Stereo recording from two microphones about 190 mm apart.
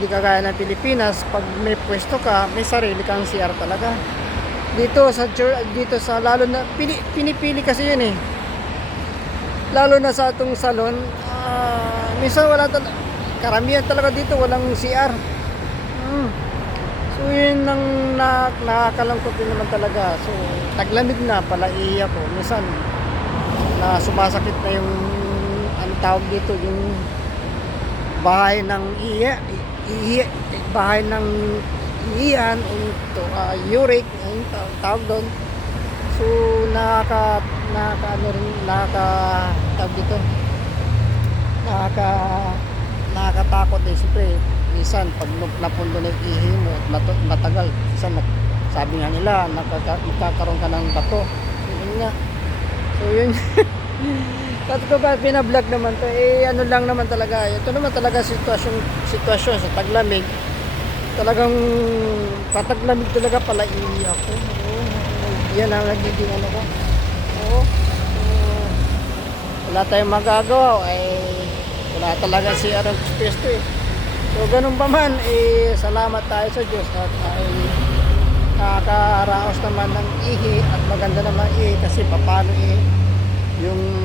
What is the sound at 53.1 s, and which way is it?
Speech, 15° left (ahead or behind).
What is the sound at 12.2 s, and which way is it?
Speech, 20° left (ahead or behind).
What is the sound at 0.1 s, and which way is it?
Speech, 10° left (ahead or behind).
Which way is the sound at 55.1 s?
25° left (ahead or behind).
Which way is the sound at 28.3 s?
15° left (ahead or behind).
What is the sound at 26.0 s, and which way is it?
Speech, 15° left (ahead or behind).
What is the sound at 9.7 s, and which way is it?
Speech, 15° left (ahead or behind).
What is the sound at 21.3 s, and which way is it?
Speech, 15° left (ahead or behind).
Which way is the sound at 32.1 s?
15° left (ahead or behind).